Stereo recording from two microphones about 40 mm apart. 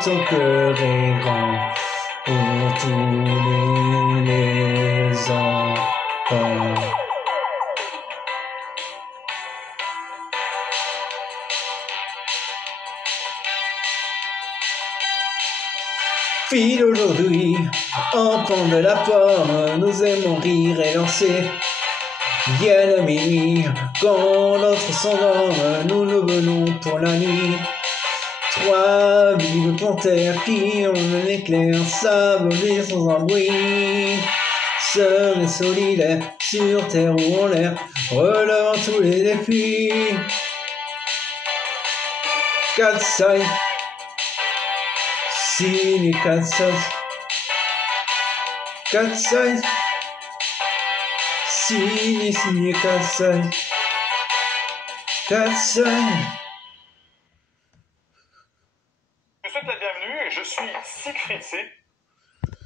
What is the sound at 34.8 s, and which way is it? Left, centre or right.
Music, centre.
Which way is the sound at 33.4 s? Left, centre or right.
Centre.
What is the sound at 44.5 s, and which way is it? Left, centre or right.
Music, left.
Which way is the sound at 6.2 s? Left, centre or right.
Right.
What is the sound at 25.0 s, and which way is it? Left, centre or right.
Music, centre.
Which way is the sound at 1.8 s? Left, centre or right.
Centre.